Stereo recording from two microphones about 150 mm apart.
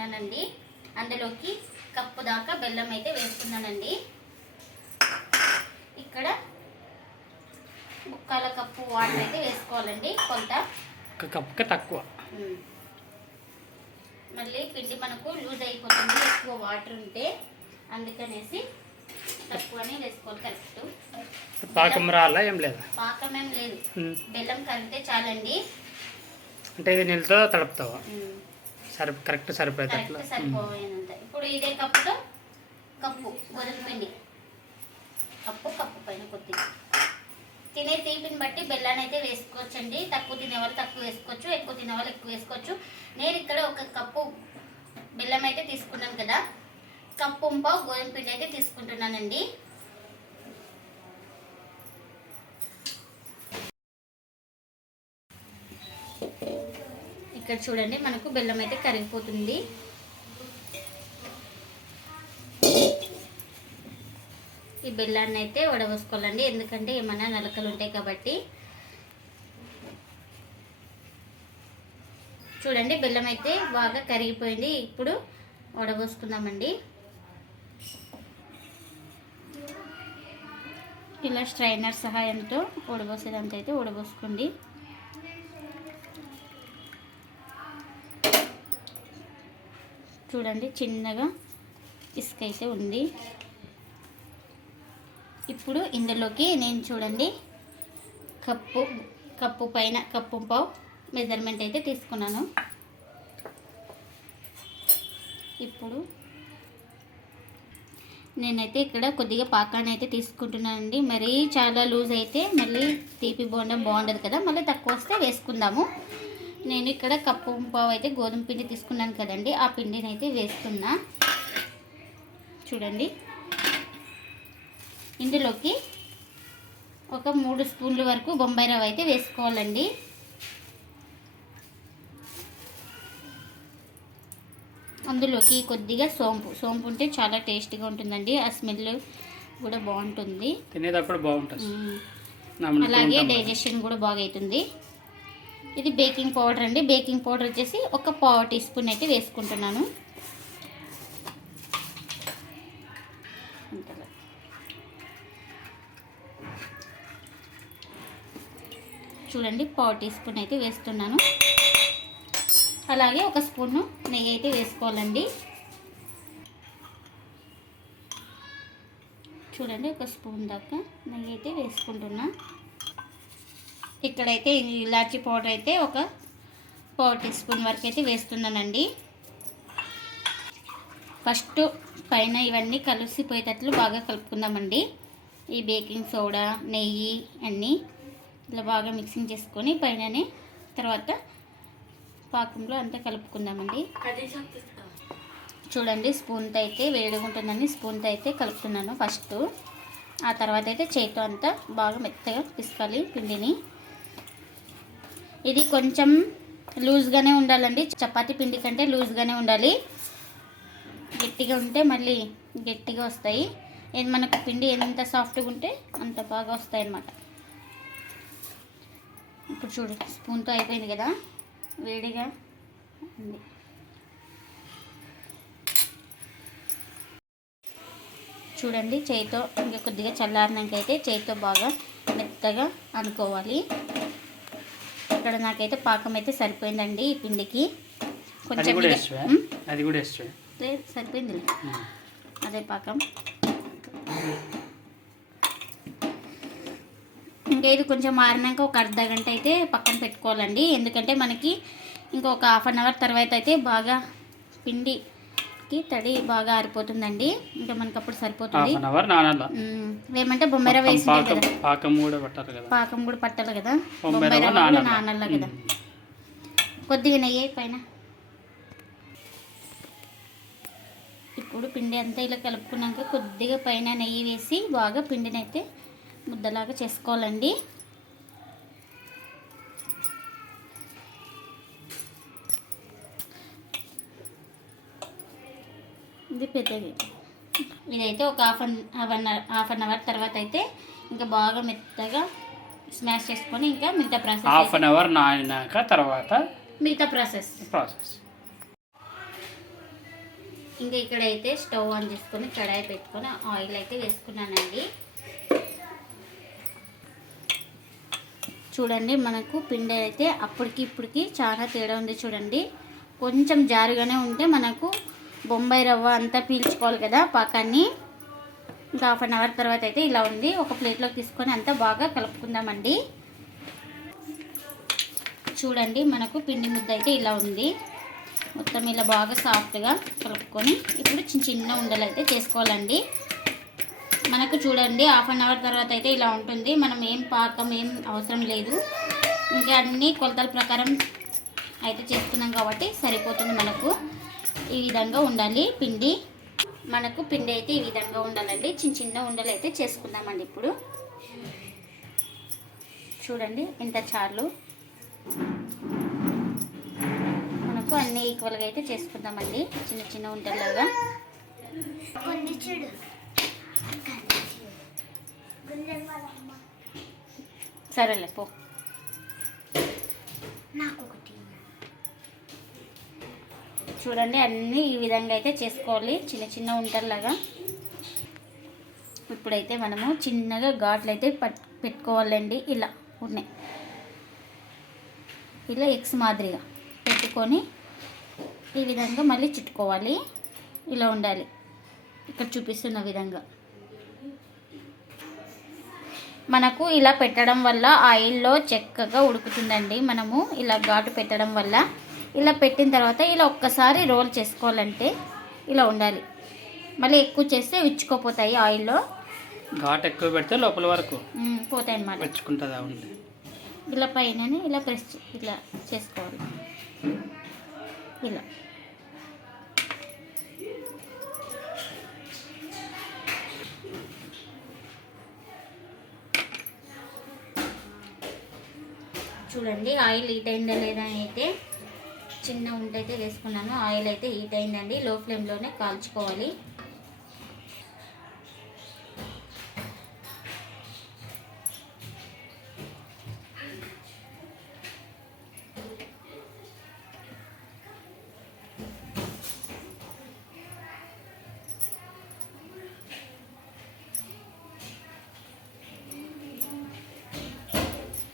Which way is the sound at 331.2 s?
30° left (ahead or behind).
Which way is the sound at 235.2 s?
20° left (ahead or behind).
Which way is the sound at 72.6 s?
70° left (ahead or behind).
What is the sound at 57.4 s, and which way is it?
A woman's voice, 65° left (ahead or behind).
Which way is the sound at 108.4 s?
40° left (ahead or behind).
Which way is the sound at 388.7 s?
20° left (ahead or behind).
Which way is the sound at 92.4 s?
40° left (ahead or behind).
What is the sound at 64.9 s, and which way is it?
A woman's voice, 65° left (ahead or behind).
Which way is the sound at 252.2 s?
35° left (ahead or behind).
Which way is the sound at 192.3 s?
35° left (ahead or behind).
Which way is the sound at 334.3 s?
30° left (ahead or behind).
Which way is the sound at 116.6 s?
30° left (ahead or behind).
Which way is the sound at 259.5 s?
25° left (ahead or behind).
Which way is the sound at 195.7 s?
25° left (ahead or behind).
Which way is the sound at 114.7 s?
20° left (ahead or behind).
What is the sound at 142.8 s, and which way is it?
A woman's voice, 40° left (ahead or behind).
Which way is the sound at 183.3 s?
30° left (ahead or behind).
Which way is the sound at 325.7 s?
35° left (ahead or behind).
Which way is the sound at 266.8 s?
25° left (ahead or behind).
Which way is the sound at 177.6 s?
45° left (ahead or behind).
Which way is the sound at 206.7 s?
25° left (ahead or behind).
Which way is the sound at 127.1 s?
30° left (ahead or behind).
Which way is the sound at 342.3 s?
30° left (ahead or behind).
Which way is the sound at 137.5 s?
35° left (ahead or behind).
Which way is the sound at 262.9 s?
15° left (ahead or behind).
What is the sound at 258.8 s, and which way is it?
Speech, 5° right (ahead or behind).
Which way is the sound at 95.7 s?
30° left (ahead or behind).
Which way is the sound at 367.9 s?
10° left (ahead or behind).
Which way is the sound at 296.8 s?
60° left (ahead or behind).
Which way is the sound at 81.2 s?
30° left (ahead or behind).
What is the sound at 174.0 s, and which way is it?
A woman's voice, 35° left (ahead or behind).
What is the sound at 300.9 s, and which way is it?
A woman's voice, 55° left (ahead or behind).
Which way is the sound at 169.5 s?
30° left (ahead or behind).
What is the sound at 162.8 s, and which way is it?
Speech, 30° left (ahead or behind).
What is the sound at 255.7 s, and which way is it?
A woman's voice, 35° left (ahead or behind).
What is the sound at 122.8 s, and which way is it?
A woman's voice, 45° left (ahead or behind).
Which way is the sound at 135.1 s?
30° left (ahead or behind).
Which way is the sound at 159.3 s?
35° left (ahead or behind).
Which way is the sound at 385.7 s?
20° left (ahead or behind).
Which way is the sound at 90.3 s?
25° left (ahead or behind).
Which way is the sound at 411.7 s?
15° left (ahead or behind).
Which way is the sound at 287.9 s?
35° left (ahead or behind).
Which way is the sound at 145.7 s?
35° left (ahead or behind).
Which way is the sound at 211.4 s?
25° left (ahead or behind).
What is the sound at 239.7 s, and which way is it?
Speech, 15° right (ahead or behind).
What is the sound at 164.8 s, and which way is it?
Speech, 45° left (ahead or behind).